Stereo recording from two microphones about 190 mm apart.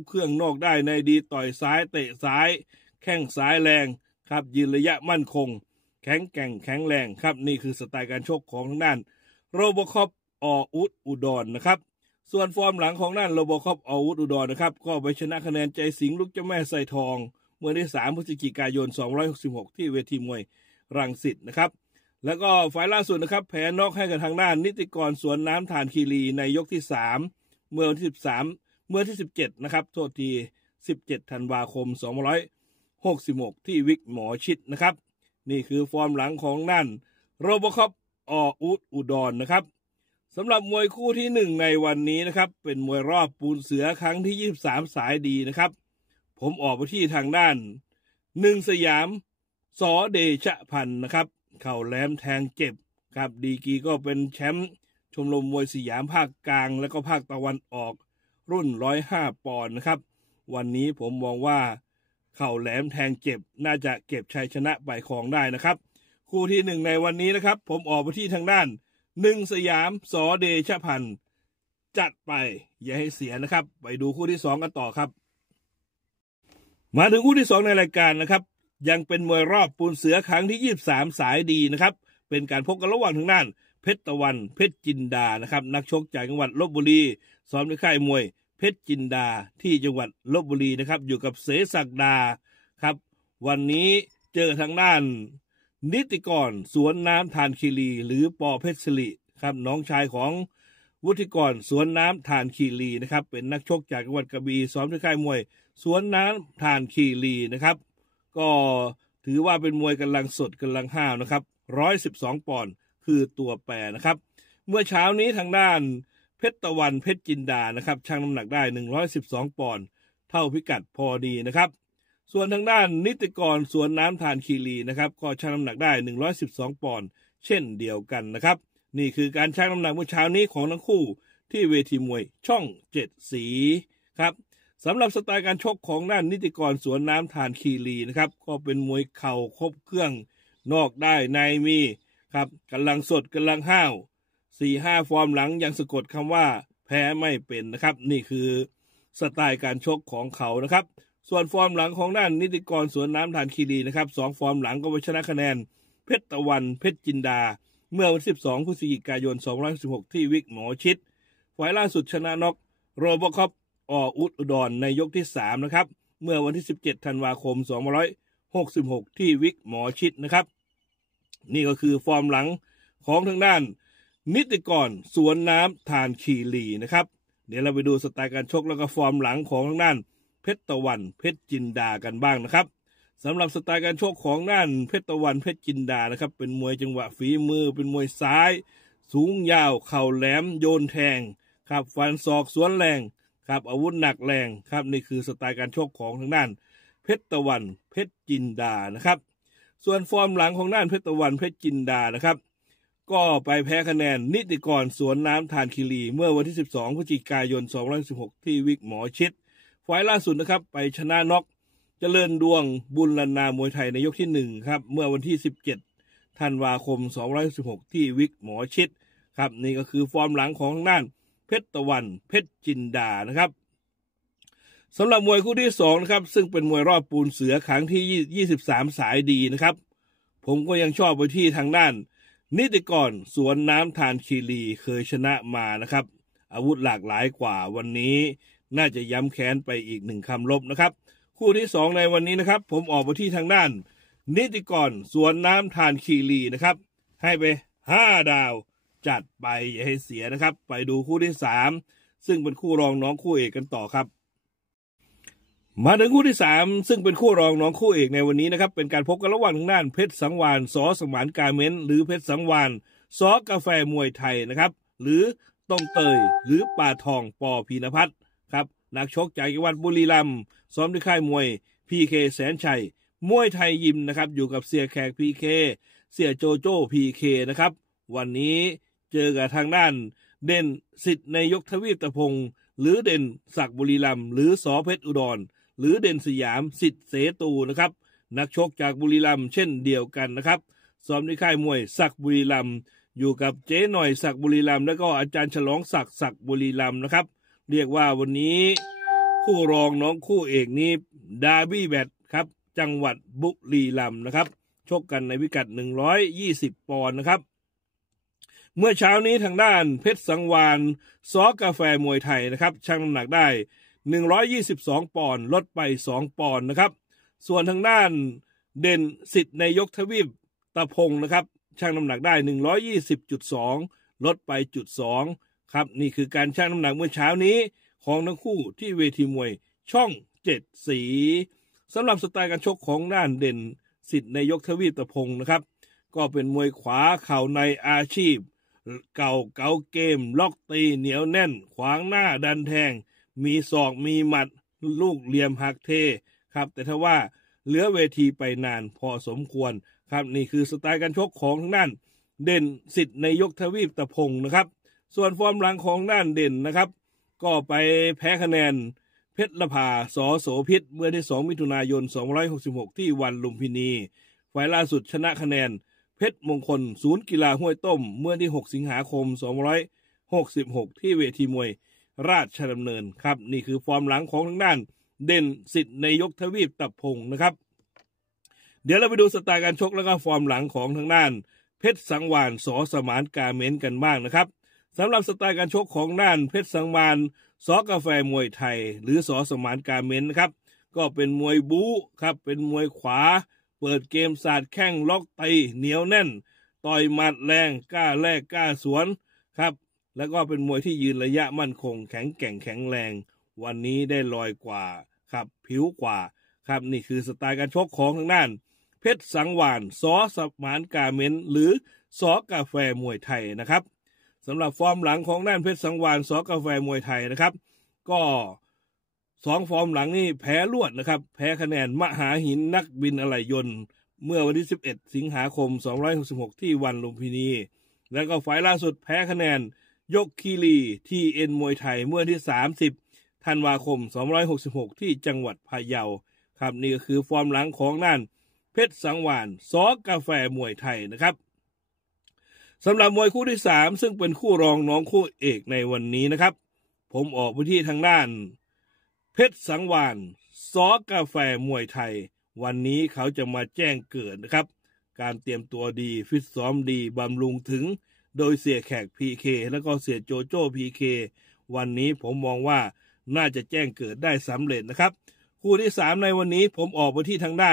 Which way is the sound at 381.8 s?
50° left (ahead or behind).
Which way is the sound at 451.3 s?
10° left (ahead or behind).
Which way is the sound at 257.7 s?
10° left (ahead or behind).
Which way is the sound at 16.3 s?
50° left (ahead or behind).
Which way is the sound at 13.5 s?
10° left (ahead or behind).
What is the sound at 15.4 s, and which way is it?
Speech, 10° left (ahead or behind).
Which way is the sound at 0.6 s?
10° left (ahead or behind).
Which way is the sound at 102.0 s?
10° left (ahead or behind).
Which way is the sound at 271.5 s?
10° left (ahead or behind).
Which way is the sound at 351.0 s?
50° left (ahead or behind).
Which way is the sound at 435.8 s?
10° left (ahead or behind).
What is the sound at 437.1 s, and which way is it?
Speech, 50° left (ahead or behind).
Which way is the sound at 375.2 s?
10° left (ahead or behind).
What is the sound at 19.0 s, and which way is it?
Speech, 50° left (ahead or behind).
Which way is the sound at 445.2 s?
50° left (ahead or behind).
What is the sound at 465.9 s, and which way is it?
Speech, 50° left (ahead or behind).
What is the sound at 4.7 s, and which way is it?
Speech, 50° left (ahead or behind).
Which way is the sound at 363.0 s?
50° left (ahead or behind).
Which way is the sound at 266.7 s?
10° left (ahead or behind).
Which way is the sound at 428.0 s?
10° left (ahead or behind).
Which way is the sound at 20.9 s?
10° left (ahead or behind).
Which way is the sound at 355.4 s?
50° left (ahead or behind).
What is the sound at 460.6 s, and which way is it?
Speech, 10° left (ahead or behind).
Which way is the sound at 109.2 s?
10° left (ahead or behind).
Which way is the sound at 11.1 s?
10° left (ahead or behind).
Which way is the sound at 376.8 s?
45° left (ahead or behind).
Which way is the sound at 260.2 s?
50° left (ahead or behind).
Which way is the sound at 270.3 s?
45° left (ahead or behind).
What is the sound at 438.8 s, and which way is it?
Speech, 10° left (ahead or behind).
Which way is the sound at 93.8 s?
10° left (ahead or behind).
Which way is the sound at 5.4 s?
10° left (ahead or behind).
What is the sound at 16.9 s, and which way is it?
Speech, 10° left (ahead or behind).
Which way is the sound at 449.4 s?
10° left (ahead or behind).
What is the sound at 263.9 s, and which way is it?
A man's voice, 10° left (ahead or behind).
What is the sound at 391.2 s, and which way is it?
Speech, 10° left (ahead or behind).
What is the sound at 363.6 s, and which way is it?
A man's voice, 10° left (ahead or behind).